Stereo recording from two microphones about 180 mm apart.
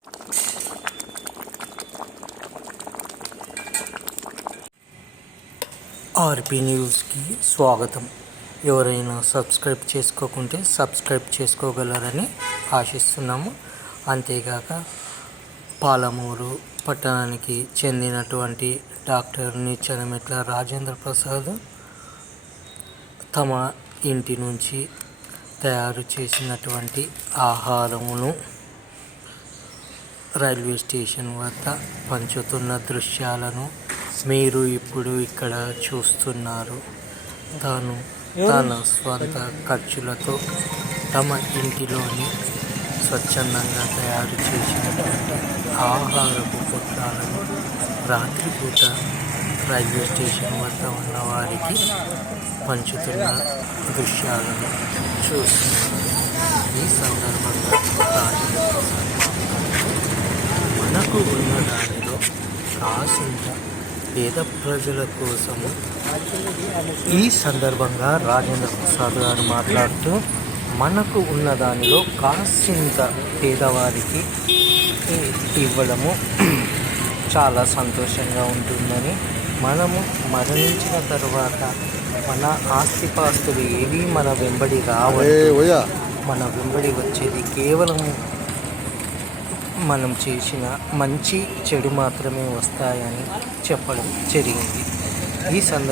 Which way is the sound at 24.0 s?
15° right (ahead or behind).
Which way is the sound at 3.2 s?
5° right (ahead or behind).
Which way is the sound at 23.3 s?
15° right (ahead or behind).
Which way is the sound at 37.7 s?
10° right (ahead or behind).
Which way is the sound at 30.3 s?
15° right (ahead or behind).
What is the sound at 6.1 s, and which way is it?
Speech, 15° right (ahead or behind).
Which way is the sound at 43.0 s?
10° right (ahead or behind).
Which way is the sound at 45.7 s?
10° right (ahead or behind).